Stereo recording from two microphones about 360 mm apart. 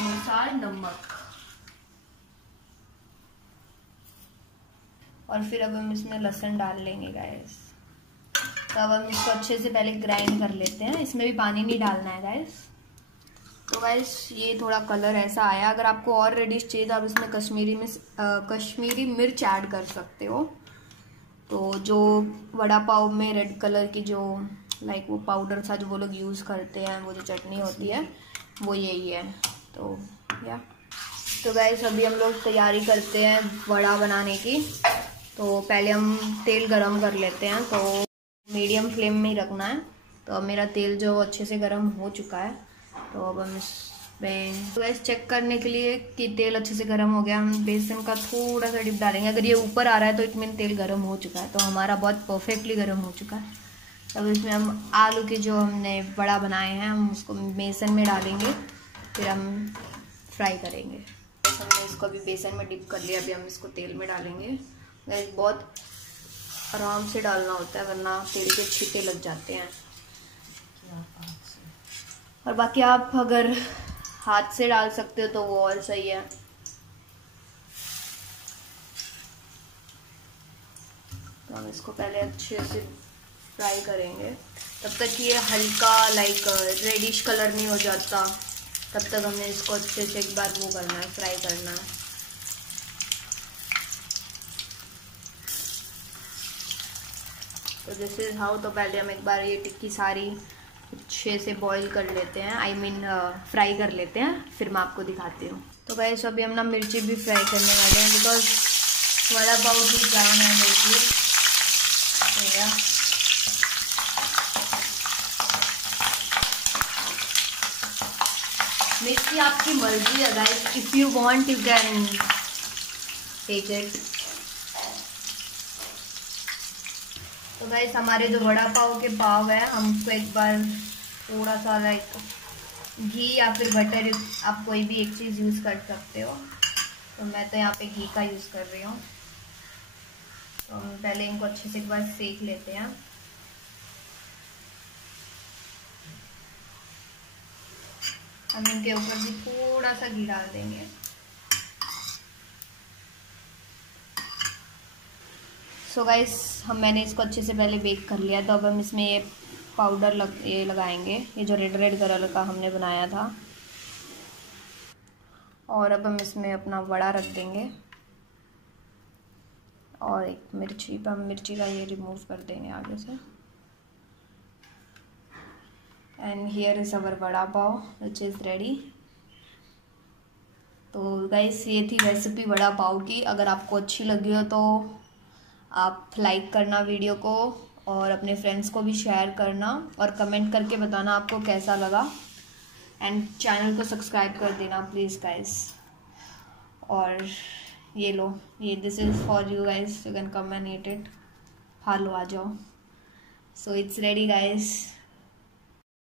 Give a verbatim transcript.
अनुसार नमक, और फिर अब हम इसमें लहसुन डाल लेंगे गाइस। तो अब हम इसको अच्छे से पहले ग्राइंड कर लेते हैं, इसमें भी पानी नहीं डालना है गाइस। तो गाइस ये थोड़ा कलर ऐसा आया, अगर आपको और रेडिश चाहिए तो आप इसमें कश्मीरी मिर्च कश्मीरी मिर्च ऐड कर सकते हो। तो जो वड़ा पाव में रेड कलर की जो लाइक वो पाउडर था जो वो लोग यूज़ करते हैं, वो जो चटनी होती है वो यही है। तो या तो गाइस अभी हम लोग तैयारी करते हैं वड़ा बनाने की। तो पहले हम तेल गरम कर लेते हैं, तो मीडियम फ्लेम में ही रखना है। तो अब मेरा तेल जो अच्छे से गरम हो चुका है, तो अब हम इसमें तो गाइस चेक करने के लिए कि तेल अच्छे से गर्म हो गया, हम बेसन का थोड़ा सा डिप डालेंगे। अगर ये ऊपर आ रहा है तो इट मीन तेल गर्म हो चुका है, तो हमारा बहुत परफेक्टली गर्म हो चुका है। अब इसमें हम आलू के जो हमने बड़ा बनाए हैं हम उसको बेसन में डालेंगे, फिर हम फ्राई करेंगे। हमने इसको अभी बेसन में डिप कर लिया, अभी हम इसको तेल में डालेंगे। गाइस बहुत आराम से डालना होता है वरना तेल के छींटे लग जाते हैं। और बाकी आप अगर हाथ से डाल सकते हो तो वो और सही है। तो हम इसको पहले अच्छे से फ्राई करेंगे, तब तक ये हल्का लाइक रेडिश कलर नहीं हो जाता, तब तक हमने इसको अच्छे से एक बार वो करना है, फ्राई करना है। तो दिस इज हाउ। तो पहले हम एक बार ये टिक्की सारी अच्छे से बॉईल कर लेते हैं, आई मीन फ्राई कर लेते हैं, फिर मैं आपको दिखाती हूँ। तो गाइस अभी हम ना मिर्ची भी फ्राई करने वाले हैं, बिकॉज वड़ा पाव भी ब्राउन है मिर्ची। मिर्ची आपकी मर्जी है guys, if you want you can take it. तो गाइस हमारे जो वड़ा पाव के पाव है, हम उसको एक बार थोड़ा सा लाइक घी या फिर बटर, आप कोई भी एक चीज़ यूज़ कर सकते हो। तो मैं तो यहाँ पे घी का यूज़ कर रही हूँ। तो हम पहले इनको अच्छे से एक बार सेक लेते हैं। हम इनके ऊपर भी थोड़ा सा घी डाल देंगे। सो गाइस हम मैंने इसको अच्छे से पहले बेक कर लिया, तो अब हम इसमें ये पाउडर लग ये लगाएंगे, ये जो रेड रेड कलर का हमने बनाया था। और अब हम इसमें अपना वड़ा रख देंगे, और एक मिर्ची हम मिर्ची का ये रिमूव कर देंगे आगे से। And here is our vada pav which is ready. तो गाइस ये थी रेसिपी वड़ा पाव की। अगर आपको अच्छी लगी हो तो आप लाइक करना वीडियो को, और अपने फ्रेंड्स को भी शेयर करना, और कमेंट करके बताना आपको कैसा लगा। एंड चैनल को सब्सक्राइब कर देना प्लीज़ गाइस। और ये लो, ये this is for you guys, you can come and eat it. खा लो, आ जाओ। So it's ready guys.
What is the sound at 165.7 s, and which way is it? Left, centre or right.
A woman's voice, right.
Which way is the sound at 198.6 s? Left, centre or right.
Right.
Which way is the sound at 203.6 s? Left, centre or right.
Right.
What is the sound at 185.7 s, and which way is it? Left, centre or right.
Speech, right.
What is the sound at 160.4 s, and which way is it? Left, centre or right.
A woman's voice, right.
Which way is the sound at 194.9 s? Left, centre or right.
Right.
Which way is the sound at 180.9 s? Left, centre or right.
Right.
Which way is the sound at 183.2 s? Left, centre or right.
Right.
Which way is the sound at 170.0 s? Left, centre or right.
Right.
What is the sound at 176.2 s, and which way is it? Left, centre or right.
A woman's voice, right.